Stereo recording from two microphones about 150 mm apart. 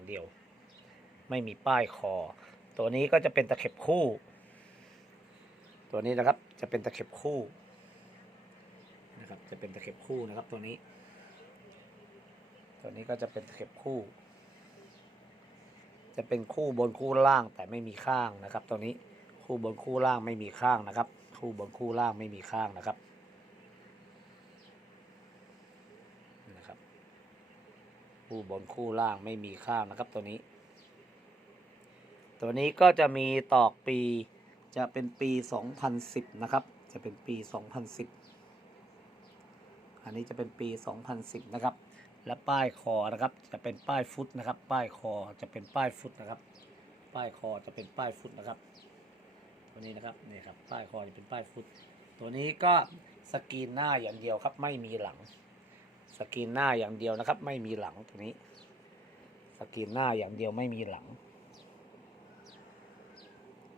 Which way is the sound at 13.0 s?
20° right (ahead or behind).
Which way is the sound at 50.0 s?
35° right (ahead or behind).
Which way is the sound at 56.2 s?
15° right (ahead or behind).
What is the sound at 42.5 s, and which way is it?
Speech, centre (ahead or behind).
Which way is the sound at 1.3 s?
Centre (ahead or behind).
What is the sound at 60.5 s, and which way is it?
Speech, 60° left (ahead or behind).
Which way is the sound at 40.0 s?
5° left (ahead or behind).